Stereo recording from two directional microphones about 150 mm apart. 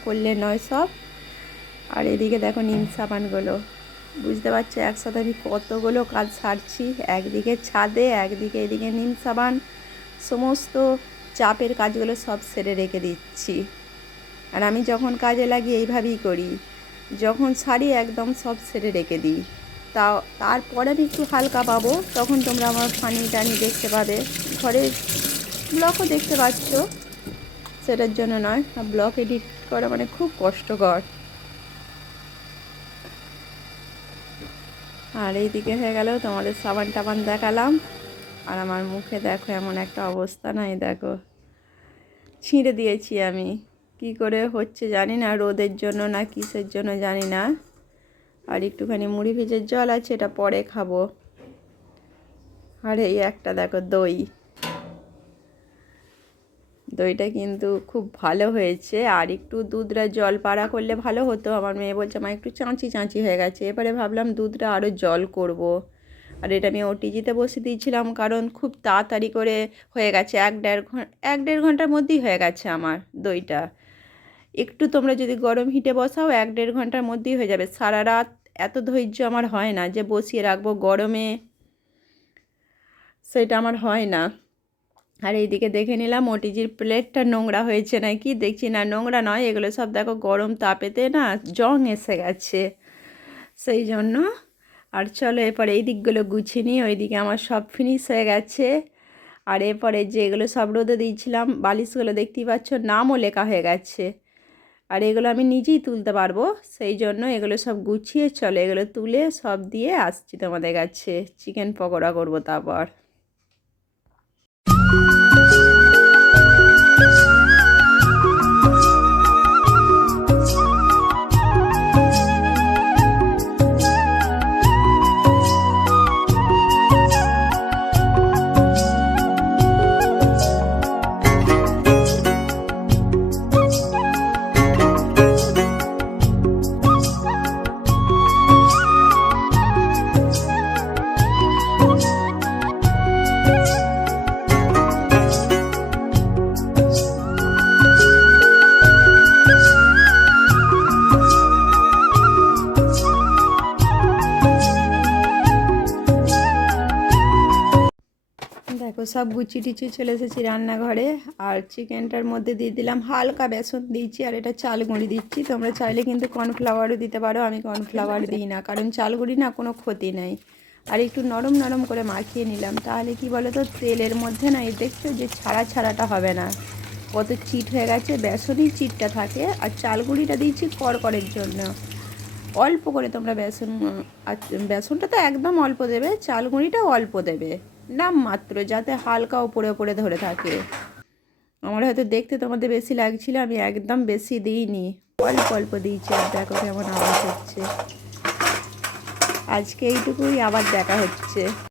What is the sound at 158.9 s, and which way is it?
Speech, 25° left (ahead or behind).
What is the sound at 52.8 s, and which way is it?
Speech, 20° left (ahead or behind).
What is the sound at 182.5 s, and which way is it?
A woman's voice, 20° left (ahead or behind).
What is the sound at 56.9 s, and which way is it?
Speech, 15° left (ahead or behind).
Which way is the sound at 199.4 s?
20° left (ahead or behind).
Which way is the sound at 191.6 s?
20° left (ahead or behind).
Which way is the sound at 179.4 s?
20° left (ahead or behind).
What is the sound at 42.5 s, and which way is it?
Speech, 15° left (ahead or behind).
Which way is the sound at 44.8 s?
15° left (ahead or behind).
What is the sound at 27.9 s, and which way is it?
Speech, 20° left (ahead or behind).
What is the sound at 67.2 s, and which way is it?
Speech, 10° left (ahead or behind).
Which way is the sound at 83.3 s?
15° left (ahead or behind).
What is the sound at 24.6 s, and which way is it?
Speech, 25° left (ahead or behind).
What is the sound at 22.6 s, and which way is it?
Speech, 25° left (ahead or behind).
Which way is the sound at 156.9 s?
Centre (ahead or behind).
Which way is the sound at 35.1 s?
20° left (ahead or behind).